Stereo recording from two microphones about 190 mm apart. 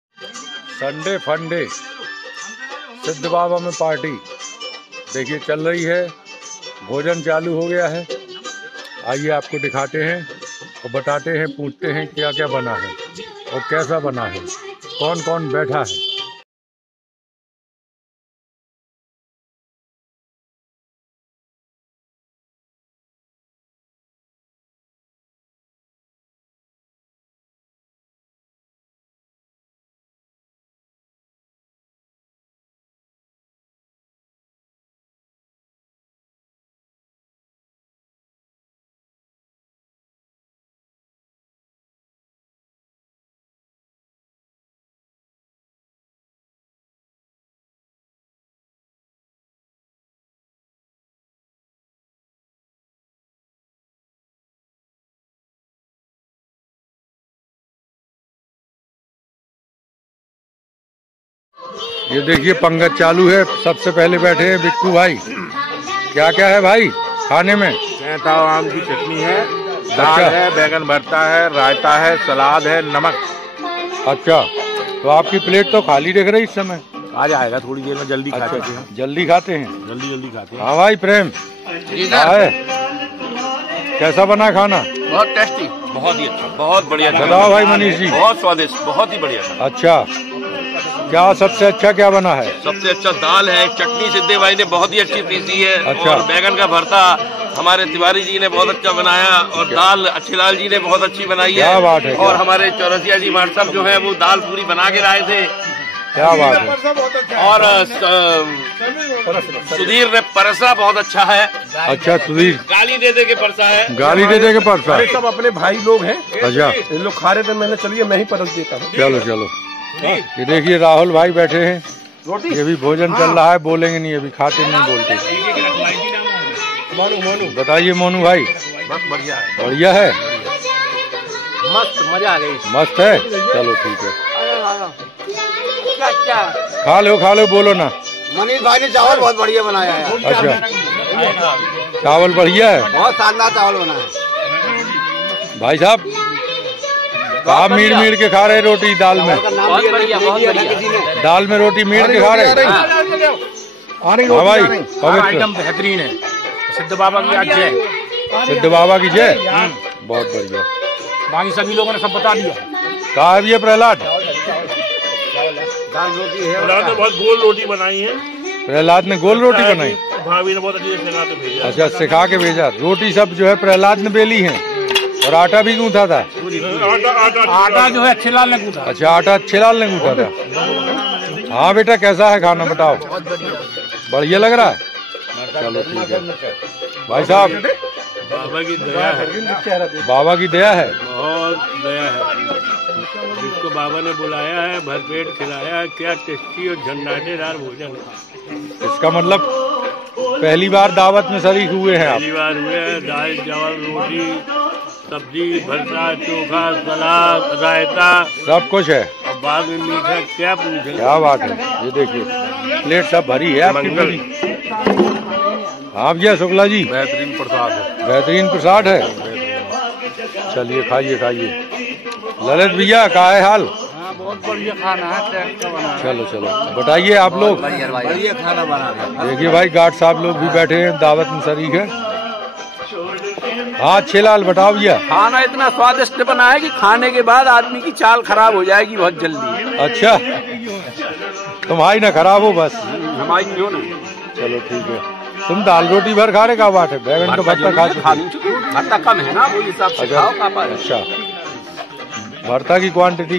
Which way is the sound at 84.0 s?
Centre (ahead or behind).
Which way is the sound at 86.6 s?
15° right (ahead or behind).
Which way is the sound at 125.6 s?
50° left (ahead or behind).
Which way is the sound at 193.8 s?
Centre (ahead or behind).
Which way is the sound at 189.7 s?
15° right (ahead or behind).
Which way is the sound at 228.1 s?
30° right (ahead or behind).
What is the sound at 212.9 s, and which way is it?
A man's voice, centre (ahead or behind).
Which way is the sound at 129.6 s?
5° right (ahead or behind).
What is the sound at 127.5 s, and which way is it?
Speech, 5° right (ahead or behind).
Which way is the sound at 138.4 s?
30° right (ahead or behind).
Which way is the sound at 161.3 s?
Centre (ahead or behind).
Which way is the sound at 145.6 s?
Centre (ahead or behind).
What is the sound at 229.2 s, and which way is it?
A man's voice, centre (ahead or behind).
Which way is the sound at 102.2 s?
15° left (ahead or behind).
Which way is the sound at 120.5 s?
Centre (ahead or behind).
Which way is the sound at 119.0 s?
Centre (ahead or behind).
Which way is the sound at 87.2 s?
Centre (ahead or behind).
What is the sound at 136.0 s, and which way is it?
Speech, 5° right (ahead or behind).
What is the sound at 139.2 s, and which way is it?
Speech, 10° right (ahead or behind).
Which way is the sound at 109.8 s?
Centre (ahead or behind).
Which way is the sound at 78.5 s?
Centre (ahead or behind).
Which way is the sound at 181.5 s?
Centre (ahead or behind).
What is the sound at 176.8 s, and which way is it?
A man's voice, 30° right (ahead or behind).